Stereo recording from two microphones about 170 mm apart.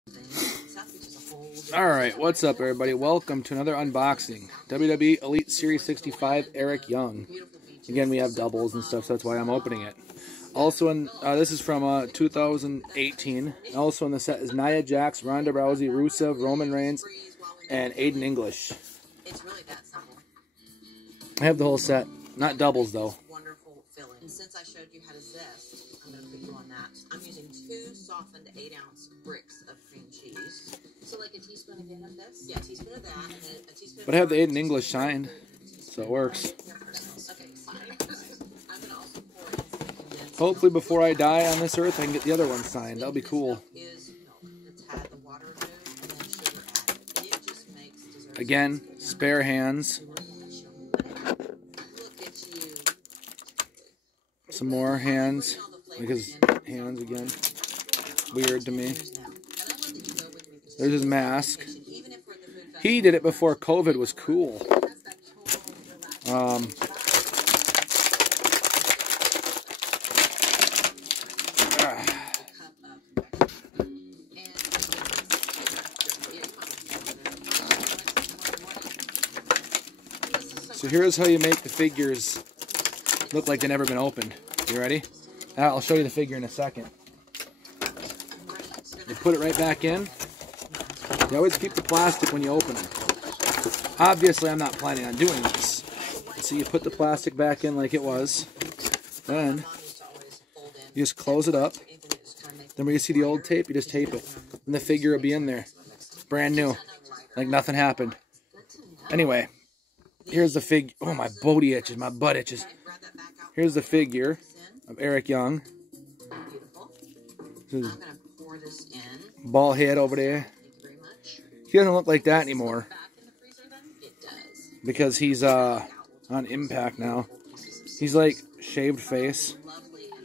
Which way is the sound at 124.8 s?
10° right (ahead or behind).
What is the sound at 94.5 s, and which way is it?
Speech, centre (ahead or behind).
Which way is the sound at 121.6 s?
25° right (ahead or behind).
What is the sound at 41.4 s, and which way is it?
Speech, 25° left (ahead or behind).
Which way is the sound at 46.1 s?
20° left (ahead or behind).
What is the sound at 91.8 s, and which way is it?
Speech, 15° left (ahead or behind).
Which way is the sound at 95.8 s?
35° left (ahead or behind).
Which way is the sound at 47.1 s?
35° left (ahead or behind).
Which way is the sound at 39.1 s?
20° left (ahead or behind).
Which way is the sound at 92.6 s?
25° left (ahead or behind).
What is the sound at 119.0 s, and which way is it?
Speech, 20° right (ahead or behind).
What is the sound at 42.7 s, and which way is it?
A man's voice, centre (ahead or behind).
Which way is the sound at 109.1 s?
15° right (ahead or behind).